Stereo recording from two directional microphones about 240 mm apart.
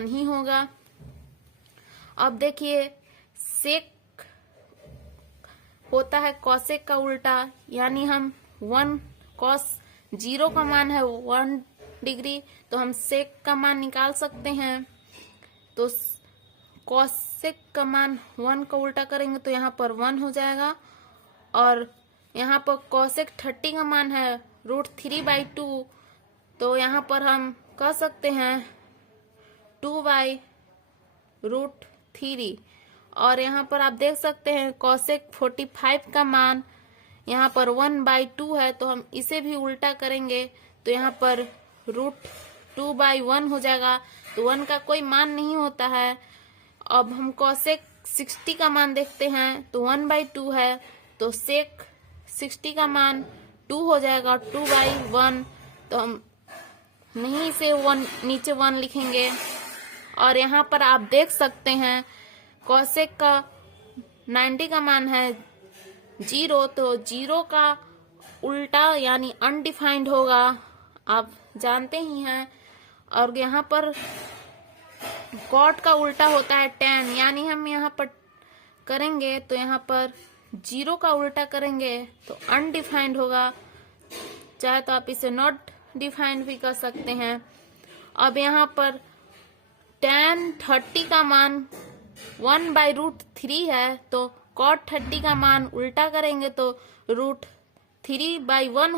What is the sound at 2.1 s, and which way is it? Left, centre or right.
A woman's voice, right.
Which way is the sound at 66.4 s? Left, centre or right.
Right.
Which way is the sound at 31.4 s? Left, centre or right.
Right.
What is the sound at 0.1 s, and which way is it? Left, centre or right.
A woman's voice, right.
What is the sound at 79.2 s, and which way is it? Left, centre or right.
A woman's voice, right.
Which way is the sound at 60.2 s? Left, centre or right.
Right.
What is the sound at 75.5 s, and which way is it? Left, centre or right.
A woman's voice, right.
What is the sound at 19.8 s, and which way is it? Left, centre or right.
A woman's voice, right.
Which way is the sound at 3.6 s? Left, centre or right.
Right.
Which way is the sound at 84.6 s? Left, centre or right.
Right.